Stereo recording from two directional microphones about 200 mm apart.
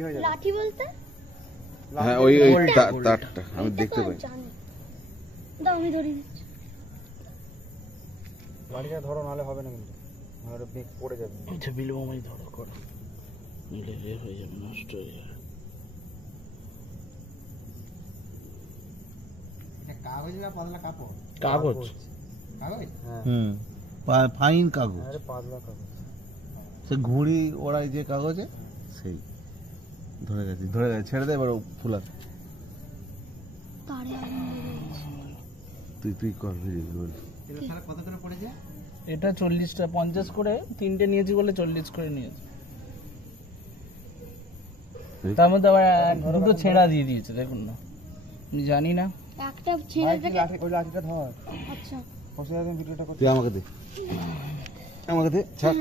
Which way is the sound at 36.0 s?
5° left (ahead or behind).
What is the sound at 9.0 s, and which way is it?
Speech, 5° right (ahead or behind).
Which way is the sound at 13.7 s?
30° left (ahead or behind).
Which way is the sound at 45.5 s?
50° left (ahead or behind).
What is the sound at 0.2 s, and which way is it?
Speech, 30° right (ahead or behind).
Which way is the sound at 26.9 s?
20° right (ahead or behind).